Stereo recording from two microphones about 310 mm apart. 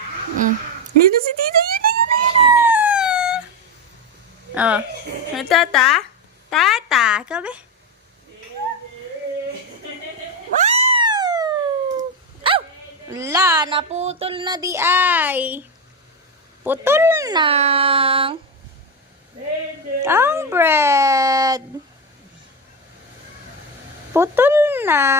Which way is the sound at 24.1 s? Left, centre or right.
Centre.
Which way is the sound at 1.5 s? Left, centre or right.
Right.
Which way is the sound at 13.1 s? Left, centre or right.
Centre.